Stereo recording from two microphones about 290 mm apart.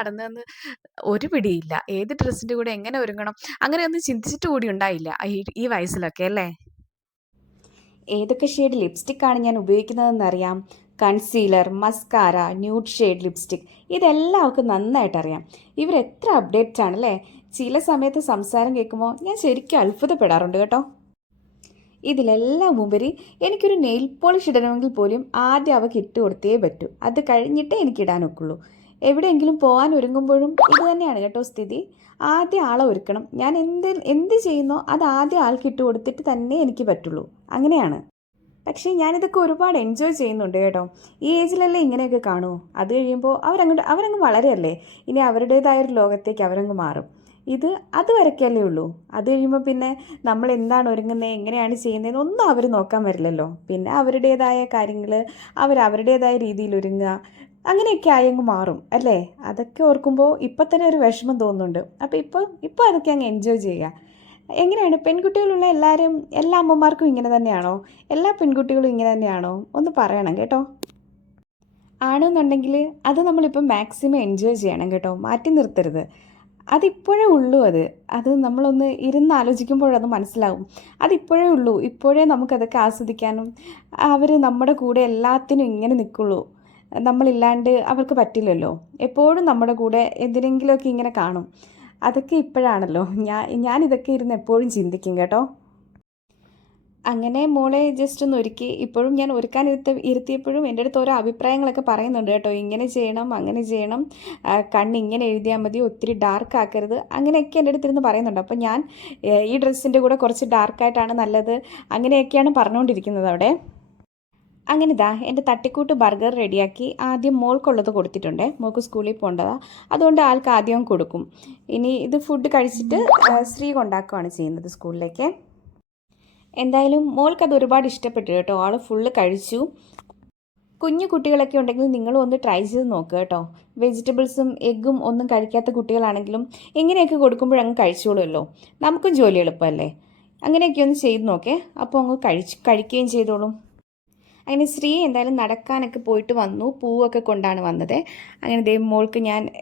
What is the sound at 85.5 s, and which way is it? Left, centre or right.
A woman's voice, left.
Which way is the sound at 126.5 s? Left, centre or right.
Left.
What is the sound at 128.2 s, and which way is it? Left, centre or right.
A woman's voice, left.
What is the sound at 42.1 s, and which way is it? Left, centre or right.
Speech, centre.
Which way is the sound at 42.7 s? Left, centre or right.
Centre.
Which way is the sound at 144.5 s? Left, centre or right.
Left.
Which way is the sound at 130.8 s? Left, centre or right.
Centre.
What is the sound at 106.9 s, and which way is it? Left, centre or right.
A woman's voice, left.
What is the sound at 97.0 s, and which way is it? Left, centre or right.
A woman's voice, left.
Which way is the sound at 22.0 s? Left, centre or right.
Left.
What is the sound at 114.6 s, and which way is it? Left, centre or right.
A woman's voice, left.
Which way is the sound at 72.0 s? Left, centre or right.
Left.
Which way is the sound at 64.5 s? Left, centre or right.
Left.